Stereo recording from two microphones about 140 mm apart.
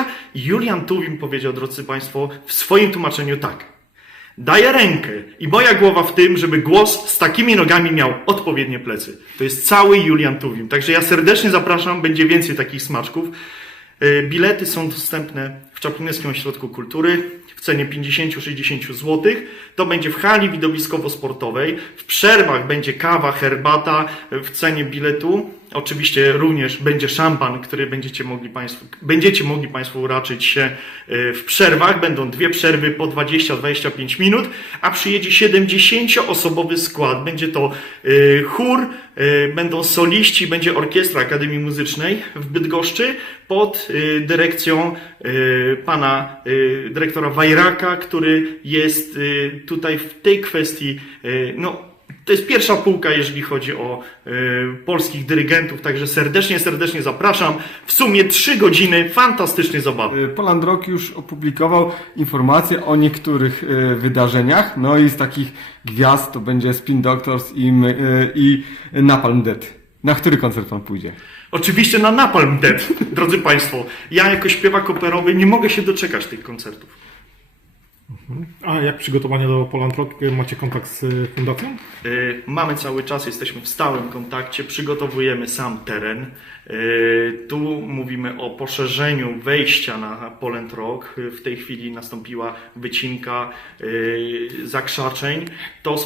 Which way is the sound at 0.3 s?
Centre (ahead or behind).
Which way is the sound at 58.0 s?
Centre (ahead or behind).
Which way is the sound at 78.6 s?
65° right (ahead or behind).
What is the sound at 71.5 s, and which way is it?
A man's voice, 10° right (ahead or behind).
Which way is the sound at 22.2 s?
Centre (ahead or behind).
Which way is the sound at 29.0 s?
5° right (ahead or behind).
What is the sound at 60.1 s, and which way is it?
Speech, 45° left (ahead or behind).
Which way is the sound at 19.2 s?
5° right (ahead or behind).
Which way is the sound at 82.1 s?
5° right (ahead or behind).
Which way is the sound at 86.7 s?
5° right (ahead or behind).